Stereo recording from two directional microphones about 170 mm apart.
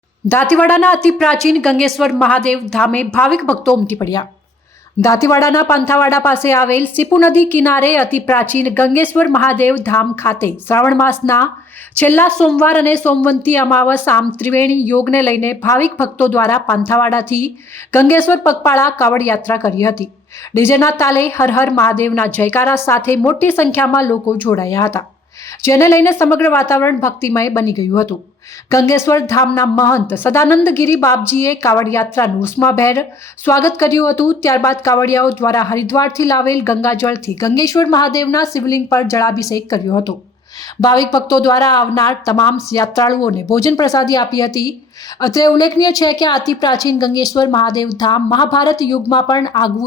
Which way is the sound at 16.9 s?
15° left (ahead or behind).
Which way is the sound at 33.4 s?
15° left (ahead or behind).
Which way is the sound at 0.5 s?
10° left (ahead or behind).